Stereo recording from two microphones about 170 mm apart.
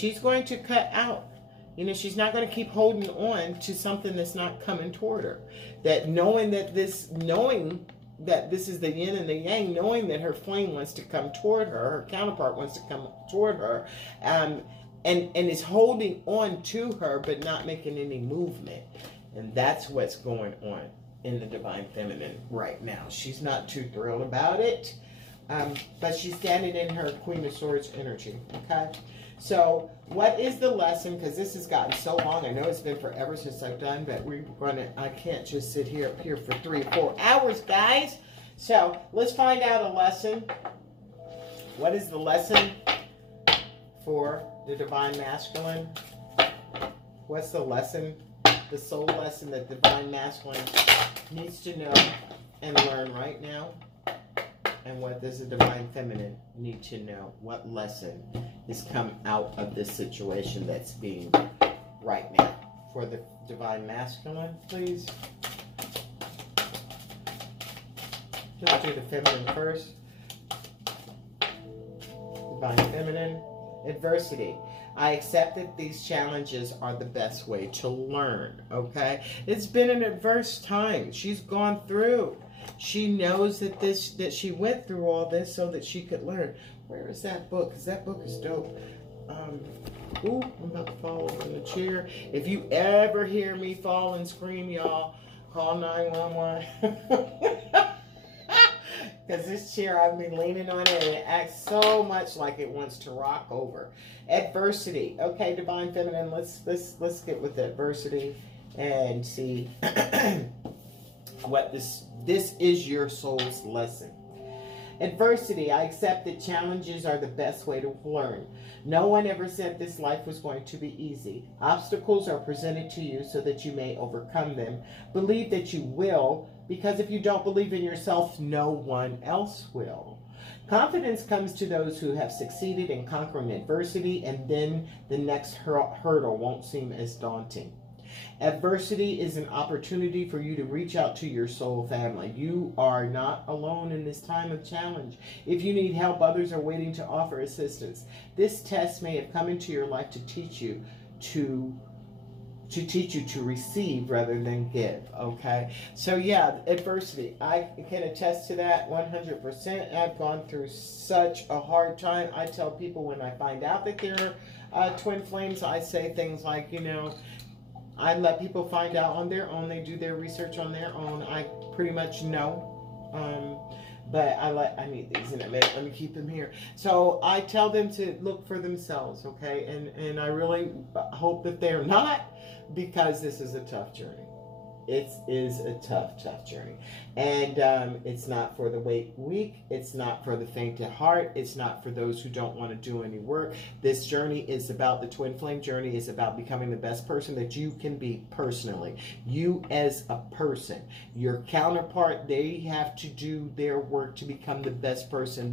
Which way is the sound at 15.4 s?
40° right (ahead or behind).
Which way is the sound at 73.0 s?
40° right (ahead or behind).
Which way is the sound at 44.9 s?
35° right (ahead or behind).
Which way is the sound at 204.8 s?
45° right (ahead or behind).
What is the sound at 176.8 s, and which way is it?
Speech, 45° right (ahead or behind).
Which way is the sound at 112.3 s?
45° right (ahead or behind).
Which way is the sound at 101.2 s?
45° right (ahead or behind).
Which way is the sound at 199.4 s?
45° right (ahead or behind).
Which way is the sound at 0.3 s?
45° right (ahead or behind).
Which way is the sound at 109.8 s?
45° right (ahead or behind).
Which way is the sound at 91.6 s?
40° right (ahead or behind).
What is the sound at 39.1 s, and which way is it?
Speech, 45° right (ahead or behind).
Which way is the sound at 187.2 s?
40° right (ahead or behind).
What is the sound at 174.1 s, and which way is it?
Speech, 45° right (ahead or behind).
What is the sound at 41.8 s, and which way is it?
Speech, 45° right (ahead or behind).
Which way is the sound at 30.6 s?
45° right (ahead or behind).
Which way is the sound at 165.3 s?
45° right (ahead or behind).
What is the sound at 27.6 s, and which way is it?
Speech, 40° right (ahead or behind).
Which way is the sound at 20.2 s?
40° right (ahead or behind).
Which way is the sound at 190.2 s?
45° right (ahead or behind).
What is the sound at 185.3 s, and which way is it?
Speech, 40° right (ahead or behind).